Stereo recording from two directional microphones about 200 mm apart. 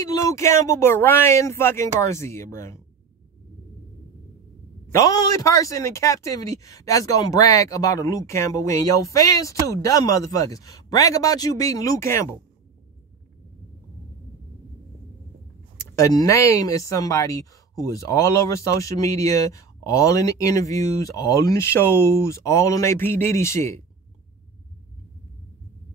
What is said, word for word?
Luke Campbell, but Ryan fucking Garcia, bro. The only person in captivity that's gonna brag about a Luke Campbell win. Yo, fans too, dumb motherfuckers. Brag about you beating Luke Campbell. A name is somebody who is all over social media, all in the interviews, all in the shows, all on their P. Diddy shit.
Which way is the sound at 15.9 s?
15° left (ahead or behind).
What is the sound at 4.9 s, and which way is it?
Speech, 15° left (ahead or behind).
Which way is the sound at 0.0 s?
15° left (ahead or behind).